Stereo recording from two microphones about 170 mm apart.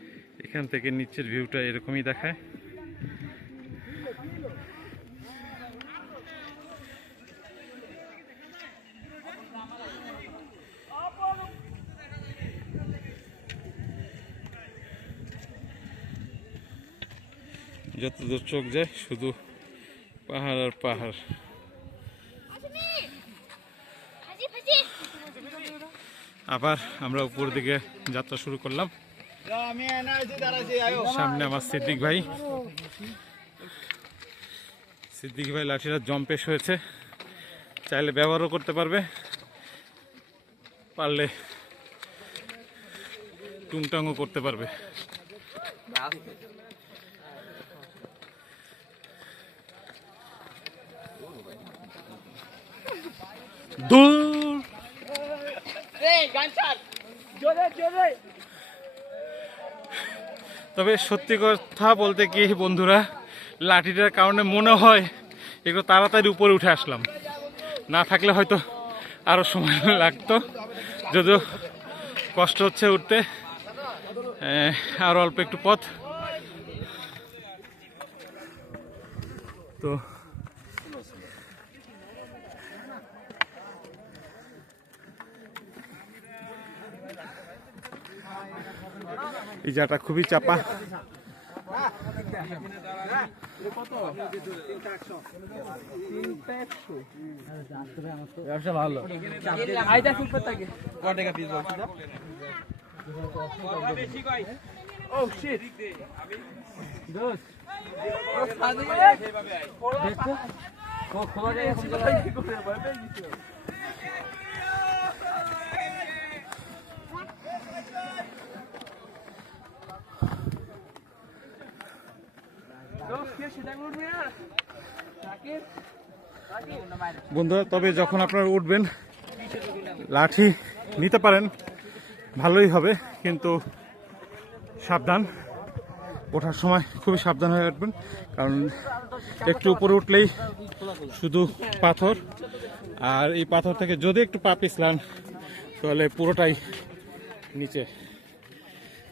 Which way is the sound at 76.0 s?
5° left (ahead or behind).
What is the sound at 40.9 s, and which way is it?
Speech, 5° right (ahead or behind).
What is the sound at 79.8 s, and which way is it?
A man's voice, 15° right (ahead or behind).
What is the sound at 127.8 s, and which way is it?
A man's voice, 25° right (ahead or behind).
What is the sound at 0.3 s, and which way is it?
Speech, 10° right (ahead or behind).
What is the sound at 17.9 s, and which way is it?
A man's voice, 5° right (ahead or behind).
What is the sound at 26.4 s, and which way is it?
A man's voice, centre (ahead or behind).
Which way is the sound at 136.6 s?
25° right (ahead or behind).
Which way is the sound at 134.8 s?
15° right (ahead or behind).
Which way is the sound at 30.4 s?
55° right (ahead or behind).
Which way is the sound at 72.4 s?
5° left (ahead or behind).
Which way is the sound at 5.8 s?
90° right.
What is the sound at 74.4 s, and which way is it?
A man's voice, centre (ahead or behind).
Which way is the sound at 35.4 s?
Centre (ahead or behind).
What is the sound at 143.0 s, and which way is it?
Speech, 30° right (ahead or behind).